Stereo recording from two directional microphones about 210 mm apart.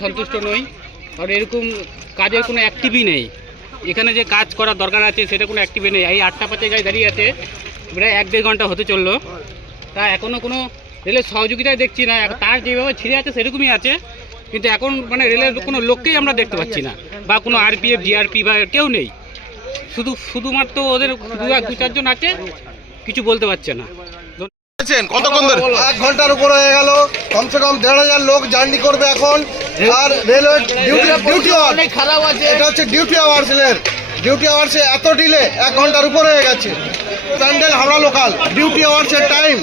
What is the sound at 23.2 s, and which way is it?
Speech, 15° left (ahead or behind).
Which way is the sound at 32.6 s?
35° left (ahead or behind).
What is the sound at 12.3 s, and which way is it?
Speech, 15° left (ahead or behind).